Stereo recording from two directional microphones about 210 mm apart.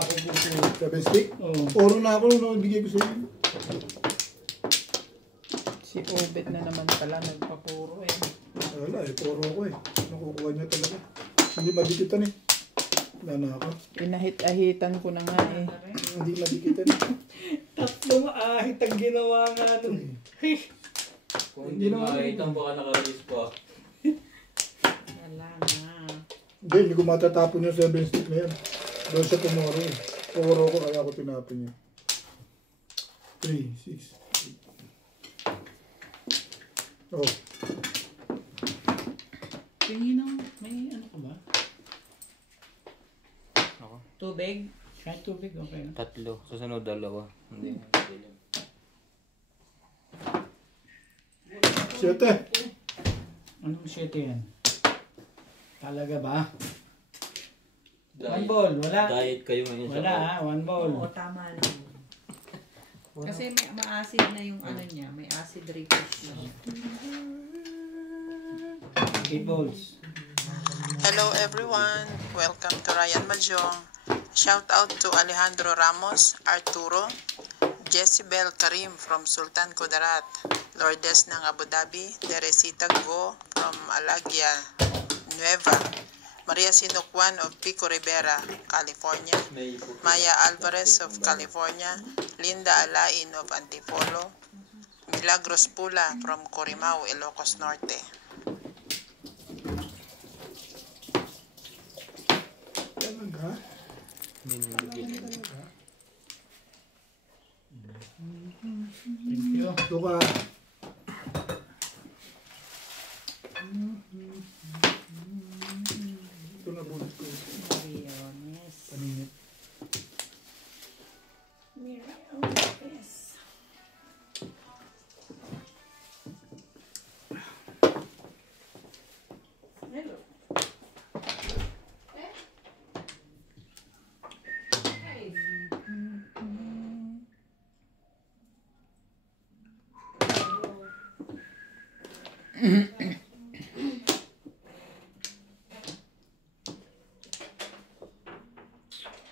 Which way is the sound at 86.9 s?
40° left (ahead or behind).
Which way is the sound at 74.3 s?
45° left (ahead or behind).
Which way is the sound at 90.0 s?
45° left (ahead or behind).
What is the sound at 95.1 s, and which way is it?
Speech, 45° left (ahead or behind).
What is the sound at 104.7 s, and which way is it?
Speech, 30° left (ahead or behind).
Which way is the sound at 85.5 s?
45° left (ahead or behind).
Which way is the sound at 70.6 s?
45° left (ahead or behind).